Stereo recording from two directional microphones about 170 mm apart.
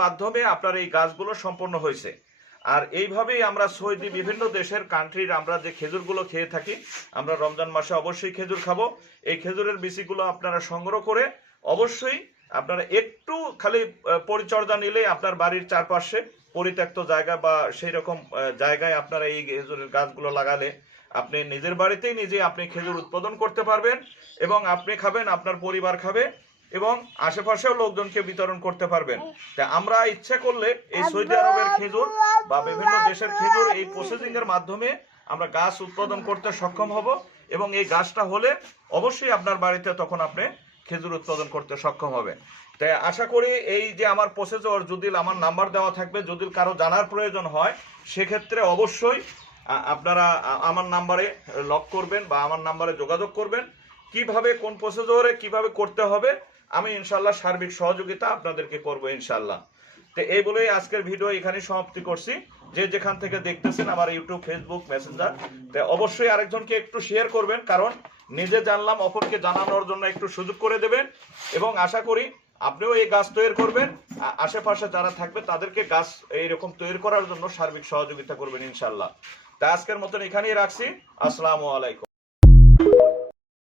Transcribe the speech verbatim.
মাধ্যমে আপনার এই গাছগুলো সম্পন্ন হয়েছে। আর এইভাবেই আমরা সৌদি বিভিন্ন দেশের কান্ট্রির আমরা যে খেজুরগুলো খেয়ে থাকি, আমরা রমজান মাসে অবশ্যই খেজুর খাবো। এই খেজুরের বিচিগুলো আপনারা সংগ্রহ করে অবশ্যই আপনারা একটু খালি পরিচর্যা নিলে আপনার বাড়ির চারপাশে পরিত্যক্ত জায়গা বা সেই রকম জায়গায় আপনারা এই খেজুরের গাছগুলো লাগালে আপনি নিজের বাড়িতেই নিজে আপনি খেজুর উৎপাদন করতে পারবেন এবং আপনি খাবেন, আপনার পরিবার খাবে এবং আশেপাশেও লোকজনকে বিতরণ করতে পারবেন। তা আমরা ইচ্ছা করলে এই সৌদি আরবের খেজুর বা বিভিন্ন দেশের খেজুর এই প্রসেসিং এর মাধ্যমে আমরা গাছ উৎপাদন করতে সক্ষম হব এবং এই গাছটা হলে অবশ্যই আপনার বাড়িতে তখন আপনি খেজুর উৎপাদন করতে সক্ষম হবে। তাই আশা করি এই যে আমার প্রসেসর, যদি আমার নাম্বার দেওয়া থাকবে, যদি কারো জানার প্রয়োজন হয় সেক্ষেত্রে অবশ্যই আপনারা আমার নাম্বারে লক করবেন বা আমার নাম্বারে যোগাযোগ করবেন। কিভাবে কোন প্রসেসরে কিভাবে করতে হবে আমি ইনশাল্লাহ সার্বিক সহযোগিতা আপনাদেরকে করবো ইনশাল্লাহ। তো এই বলেই আজকের ভিডিও এখানে সমাপ্তি করছি। যে যেখান থেকে দেখতেছেন আমার ইউটিউব, ফেসবুক, মেসেঞ্জার, তো অবশ্যই আরেকজনকে একটু শেয়ার করবেন, কারণ নিজে জানলাম অপরকে জানানোর জন্য একটু সুযোগ করে দেবেন এবং আশা করি আপনিও এই গাছ তৈরি করবেন, আশেপাশে যারা থাকবে তাদেরকে গাছ এইরকম তৈরি করার জন্য সার্বিক সহযোগিতা করবেন ইনশাল্লাহ। তা আজকের মতন এখানেই রাখছি। আসসালামু আলাইকুম।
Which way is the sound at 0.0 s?
20° left (ahead or behind).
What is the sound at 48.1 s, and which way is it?
A man's voice, 20° left (ahead or behind).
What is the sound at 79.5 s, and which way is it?
A man's voice, 20° left (ahead or behind).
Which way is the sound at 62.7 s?
25° left (ahead or behind).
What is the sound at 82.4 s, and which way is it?
Music, centre (ahead or behind).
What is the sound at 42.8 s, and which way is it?
A man's voice, 25° left (ahead or behind).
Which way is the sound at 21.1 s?
20° left (ahead or behind).